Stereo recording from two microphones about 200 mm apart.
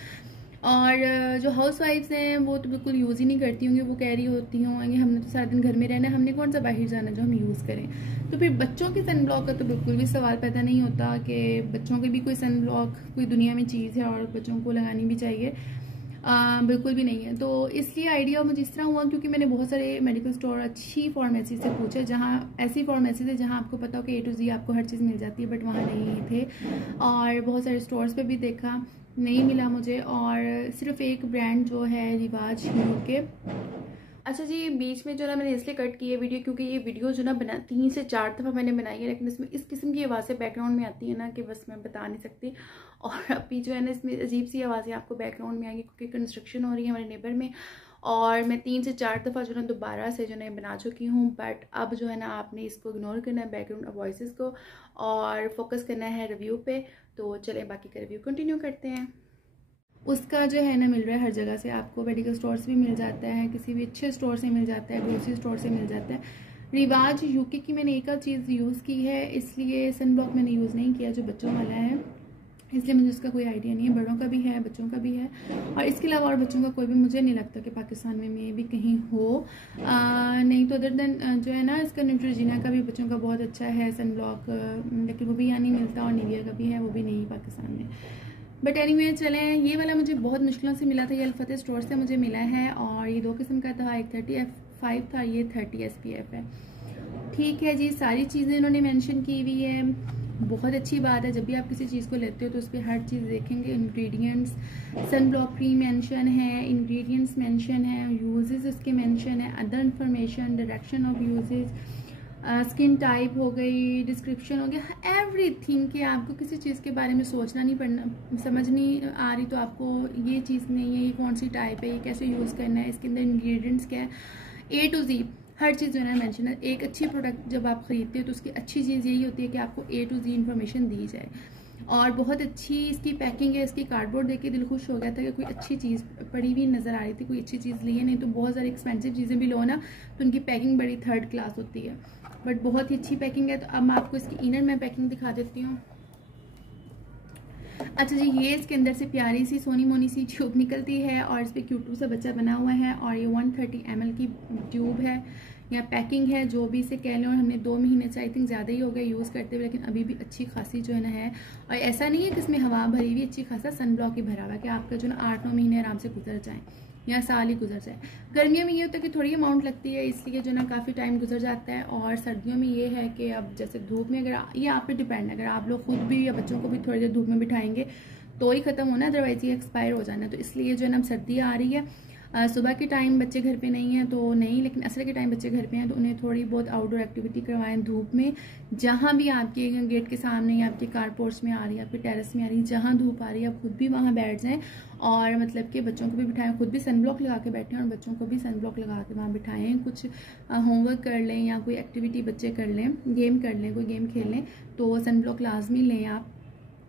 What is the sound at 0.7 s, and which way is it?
Speech, 45° left (ahead or behind).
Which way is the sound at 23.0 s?
45° left (ahead or behind).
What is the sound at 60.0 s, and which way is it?
A woman's voice, 40° left (ahead or behind).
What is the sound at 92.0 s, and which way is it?
A woman's voice, 45° left (ahead or behind).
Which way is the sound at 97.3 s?
45° left (ahead or behind).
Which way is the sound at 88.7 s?
45° left (ahead or behind).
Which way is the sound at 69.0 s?
40° left (ahead or behind).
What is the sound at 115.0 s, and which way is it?
A woman's voice, 45° left (ahead or behind).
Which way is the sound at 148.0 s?
45° left (ahead or behind).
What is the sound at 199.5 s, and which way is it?
A woman's voice, 45° left (ahead or behind).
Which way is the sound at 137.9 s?
45° left (ahead or behind).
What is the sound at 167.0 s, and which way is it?
A woman's voice, 50° left (ahead or behind).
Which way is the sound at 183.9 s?
45° left (ahead or behind).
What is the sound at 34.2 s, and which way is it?
A woman's voice, 5° right (ahead or behind).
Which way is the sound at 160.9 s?
50° left (ahead or behind).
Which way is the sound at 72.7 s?
40° left (ahead or behind).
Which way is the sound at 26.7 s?
40° left (ahead or behind).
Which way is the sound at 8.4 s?
40° left (ahead or behind).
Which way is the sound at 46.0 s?
5° right (ahead or behind).